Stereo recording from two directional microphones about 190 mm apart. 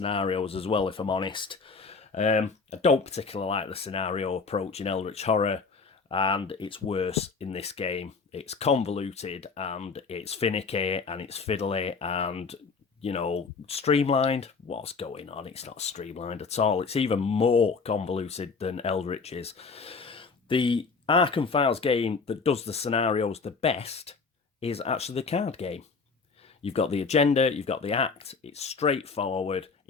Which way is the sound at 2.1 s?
35° left (ahead or behind).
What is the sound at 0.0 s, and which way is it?
Speech, 30° left (ahead or behind).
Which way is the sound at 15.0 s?
30° left (ahead or behind).